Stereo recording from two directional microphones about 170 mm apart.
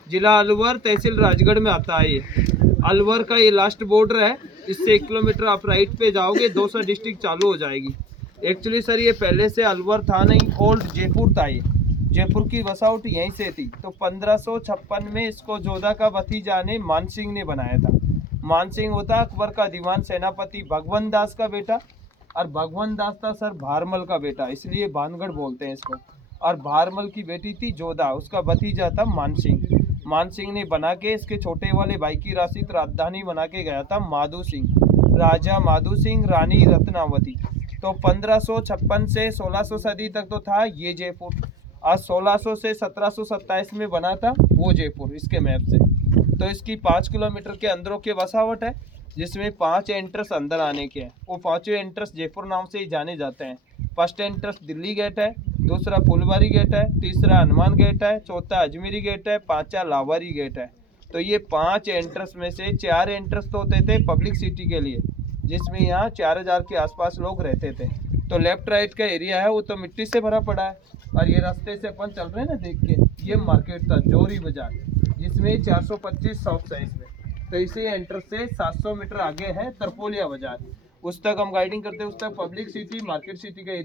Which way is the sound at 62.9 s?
5° right (ahead or behind).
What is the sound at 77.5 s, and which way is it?
Speech, 25° right (ahead or behind).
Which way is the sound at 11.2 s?
10° right (ahead or behind).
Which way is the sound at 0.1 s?
25° right (ahead or behind).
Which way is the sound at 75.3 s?
15° right (ahead or behind).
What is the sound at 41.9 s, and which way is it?
Speech, 10° right (ahead or behind).